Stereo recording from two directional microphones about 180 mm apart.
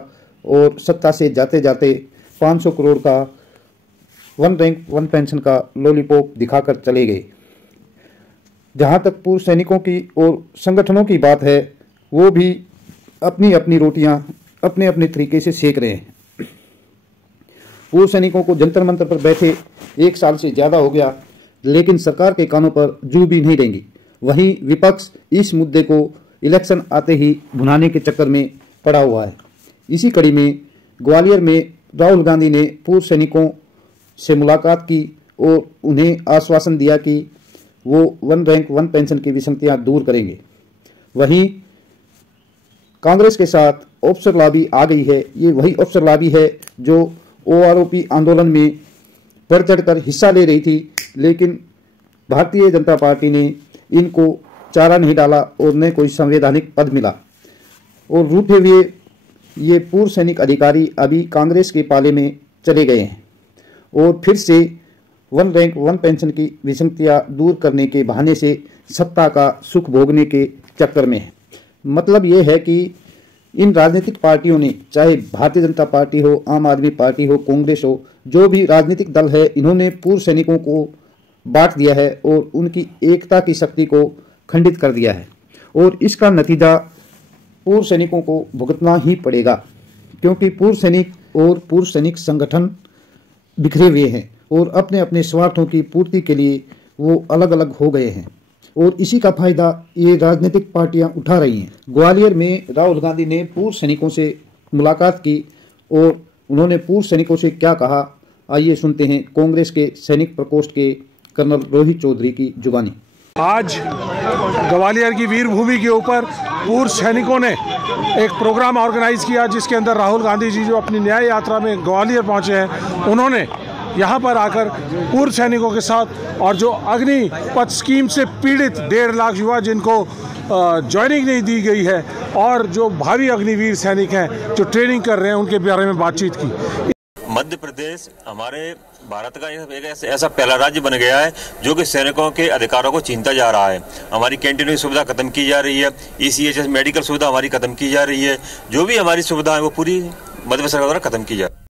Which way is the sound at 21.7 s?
20° left (ahead or behind).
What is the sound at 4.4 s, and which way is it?
Speech, 20° left (ahead or behind).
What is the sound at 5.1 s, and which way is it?
Speech, 5° left (ahead or behind).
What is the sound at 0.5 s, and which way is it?
Speech, 15° left (ahead or behind).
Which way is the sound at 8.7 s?
15° left (ahead or behind).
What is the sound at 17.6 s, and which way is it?
Speech, 15° left (ahead or behind).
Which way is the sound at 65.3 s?
20° left (ahead or behind).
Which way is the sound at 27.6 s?
5° left (ahead or behind).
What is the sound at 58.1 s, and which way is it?
Speech, 20° left (ahead or behind).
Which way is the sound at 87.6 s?
25° left (ahead or behind).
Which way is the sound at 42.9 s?
20° left (ahead or behind).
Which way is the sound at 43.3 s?
20° left (ahead or behind).